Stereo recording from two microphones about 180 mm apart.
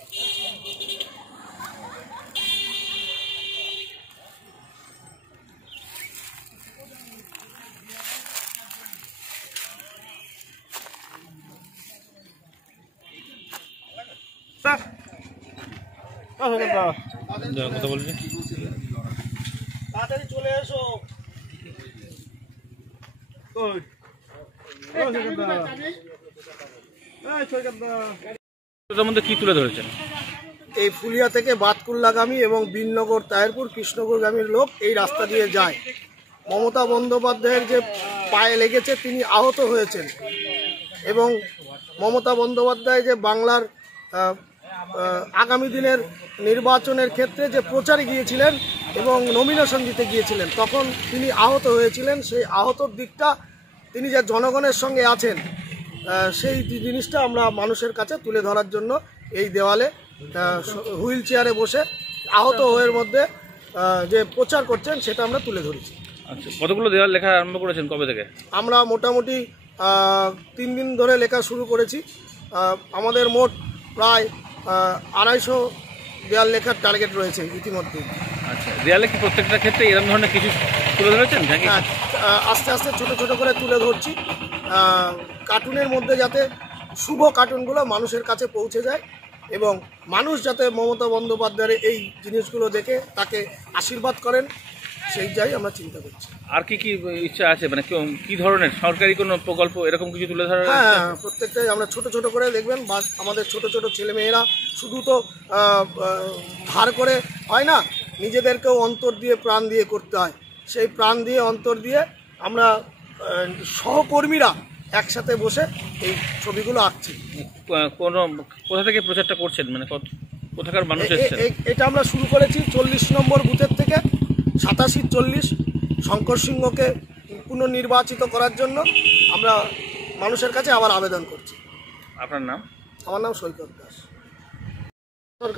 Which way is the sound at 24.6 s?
15° left (ahead or behind).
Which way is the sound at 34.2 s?
15° left (ahead or behind).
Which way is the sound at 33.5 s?
Centre (ahead or behind).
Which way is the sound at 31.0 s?
15° left (ahead or behind).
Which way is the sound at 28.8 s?
5° left (ahead or behind).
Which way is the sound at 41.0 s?
20° left (ahead or behind).